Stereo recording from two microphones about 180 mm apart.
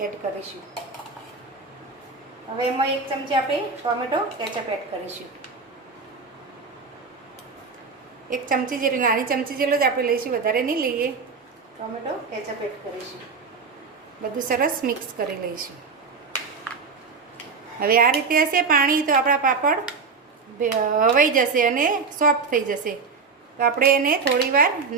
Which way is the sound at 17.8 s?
55° right (ahead or behind).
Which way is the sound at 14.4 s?
50° right (ahead or behind).